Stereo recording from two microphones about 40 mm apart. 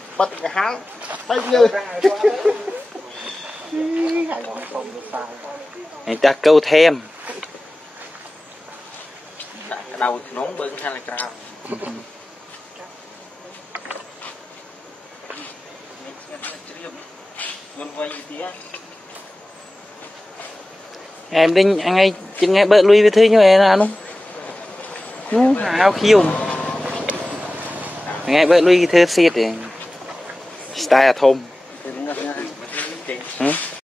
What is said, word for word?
bật cái hang thấy như người ta câu thêm đầu nón bưng hay là cao em đinh anh ấy chính ngay bớt lui với thứ như vậy là nó nó hào khiêu ngay bớt lui thứ xịt thì style thôm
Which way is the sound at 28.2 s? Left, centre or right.
Centre.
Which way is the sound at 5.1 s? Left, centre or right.
Right.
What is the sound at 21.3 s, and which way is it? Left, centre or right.
Speech, centre.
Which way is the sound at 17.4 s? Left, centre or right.
Left.